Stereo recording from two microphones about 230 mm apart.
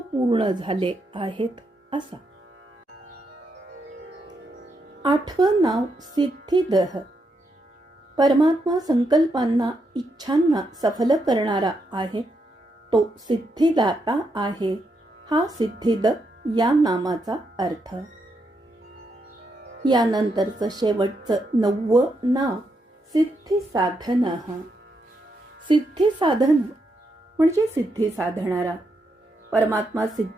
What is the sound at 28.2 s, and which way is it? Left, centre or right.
A woman's voice, centre.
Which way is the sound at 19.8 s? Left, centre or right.
Centre.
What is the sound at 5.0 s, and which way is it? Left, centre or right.
Speech, centre.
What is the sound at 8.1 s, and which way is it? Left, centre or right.
Speech, centre.